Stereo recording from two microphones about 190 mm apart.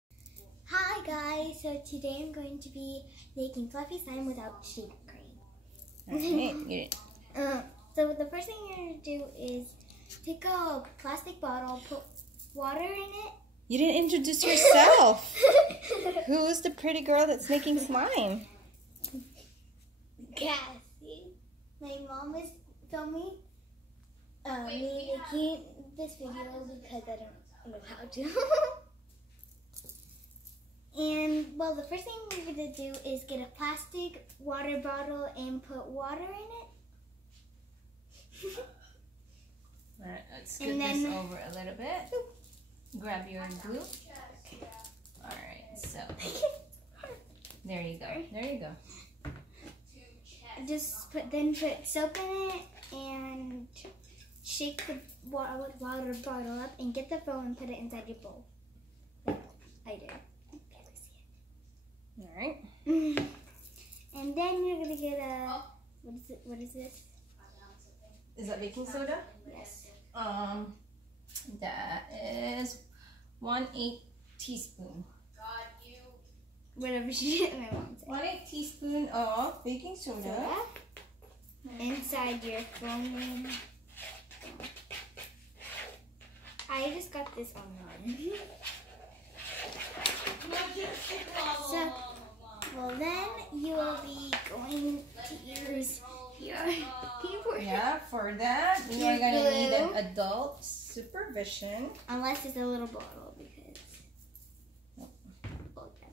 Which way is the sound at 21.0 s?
5° left (ahead or behind).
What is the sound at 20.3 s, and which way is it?
Speech, 5° left (ahead or behind).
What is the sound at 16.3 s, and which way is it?
A woman's voice, 40° right (ahead or behind).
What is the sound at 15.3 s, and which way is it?
Speech, 5° right (ahead or behind).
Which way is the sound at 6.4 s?
45° right (ahead or behind).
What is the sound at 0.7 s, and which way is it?
Child singing, centre (ahead or behind).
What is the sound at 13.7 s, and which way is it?
A woman's voice, 40° right (ahead or behind).